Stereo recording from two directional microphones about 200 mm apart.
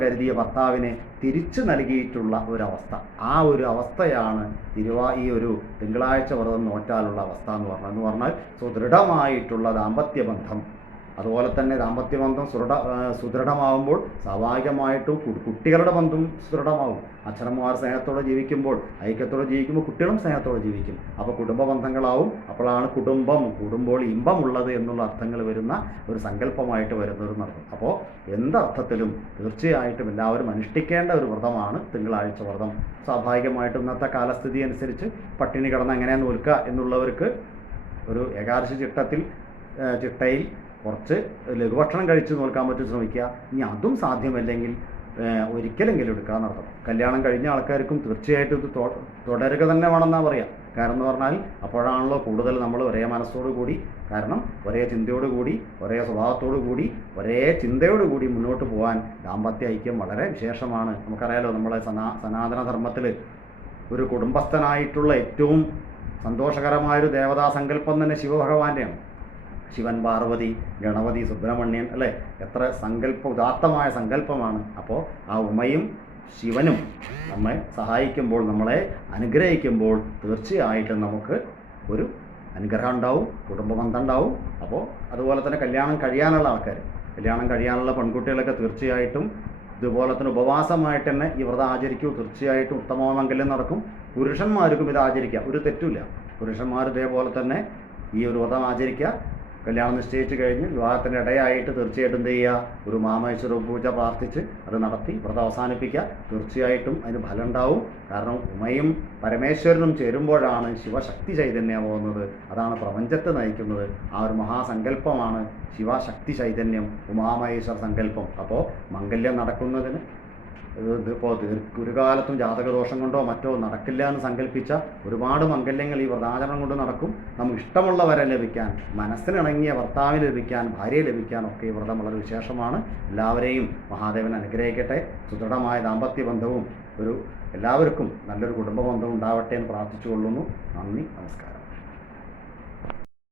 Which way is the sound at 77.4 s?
10° left (ahead or behind).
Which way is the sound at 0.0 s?
10° left (ahead or behind).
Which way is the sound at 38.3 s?
10° left (ahead or behind).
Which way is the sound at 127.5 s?
10° left (ahead or behind).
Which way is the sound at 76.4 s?
35° right (ahead or behind).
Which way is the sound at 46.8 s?
10° left (ahead or behind).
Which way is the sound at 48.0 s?
10° left (ahead or behind).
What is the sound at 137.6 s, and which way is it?
A man's voice, 10° left (ahead or behind).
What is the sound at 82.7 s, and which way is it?
A man's voice, 10° left (ahead or behind).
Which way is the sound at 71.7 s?
10° left (ahead or behind).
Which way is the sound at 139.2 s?
10° left (ahead or behind).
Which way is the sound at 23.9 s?
10° left (ahead or behind).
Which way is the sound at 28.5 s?
10° left (ahead or behind).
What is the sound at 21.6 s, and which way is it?
Speech, 10° left (ahead or behind).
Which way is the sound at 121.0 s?
10° left (ahead or behind).